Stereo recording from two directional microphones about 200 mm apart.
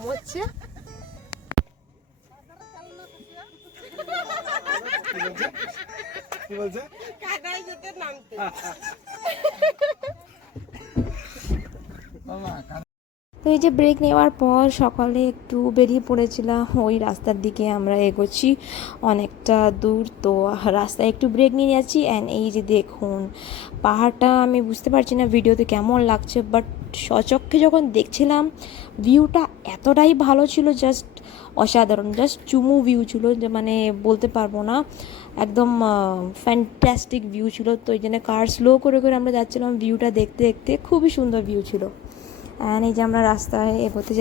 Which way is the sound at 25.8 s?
25° left (ahead or behind).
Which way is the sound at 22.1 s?
30° left (ahead or behind).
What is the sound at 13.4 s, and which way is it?
Speech, 30° left (ahead or behind).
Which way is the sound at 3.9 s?
30° right (ahead or behind).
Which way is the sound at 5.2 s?
30° right (ahead or behind).